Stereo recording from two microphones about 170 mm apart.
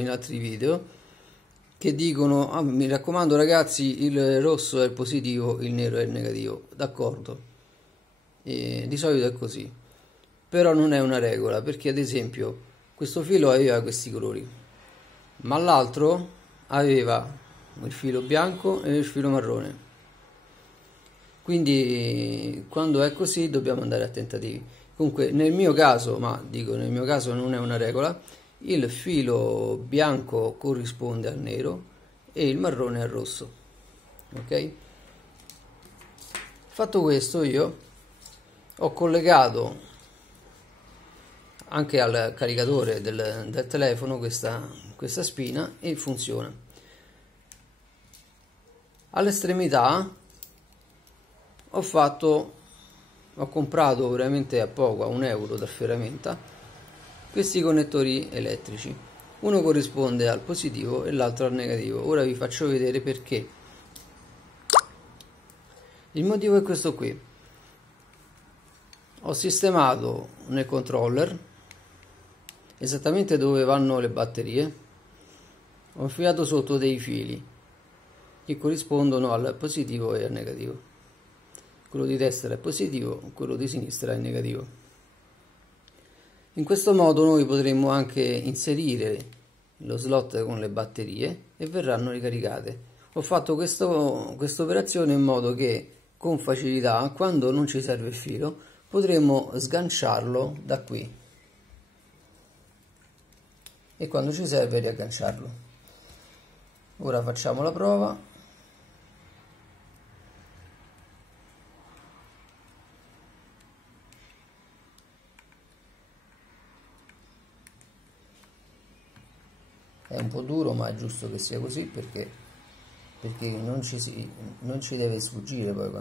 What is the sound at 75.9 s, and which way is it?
Speech, 5° right (ahead or behind).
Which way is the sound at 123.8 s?
15° right (ahead or behind).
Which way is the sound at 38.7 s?
Centre (ahead or behind).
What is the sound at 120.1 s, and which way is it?
Speech, 15° right (ahead or behind).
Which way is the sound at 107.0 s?
10° right (ahead or behind).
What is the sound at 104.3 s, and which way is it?
Speech, 15° right (ahead or behind).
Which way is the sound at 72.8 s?
5° right (ahead or behind).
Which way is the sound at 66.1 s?
5° right (ahead or behind).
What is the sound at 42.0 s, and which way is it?
A man's voice, centre (ahead or behind).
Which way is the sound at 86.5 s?
5° right (ahead or behind).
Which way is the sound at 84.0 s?
5° right (ahead or behind).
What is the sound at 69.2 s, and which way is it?
Speech, 5° right (ahead or behind).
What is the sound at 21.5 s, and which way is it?
Speech, 5° right (ahead or behind).